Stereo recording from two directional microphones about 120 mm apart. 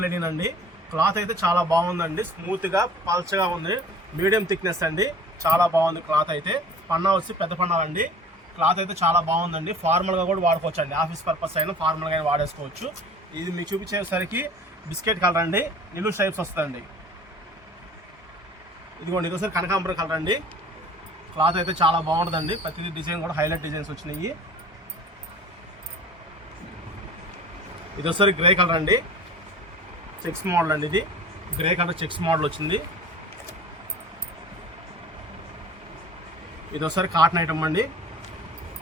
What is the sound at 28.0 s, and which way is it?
A man's voice, 50° right (ahead or behind).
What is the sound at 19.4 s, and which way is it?
Speech, 25° right (ahead or behind).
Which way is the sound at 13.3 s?
30° right (ahead or behind).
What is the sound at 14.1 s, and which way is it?
Speech, 15° right (ahead or behind).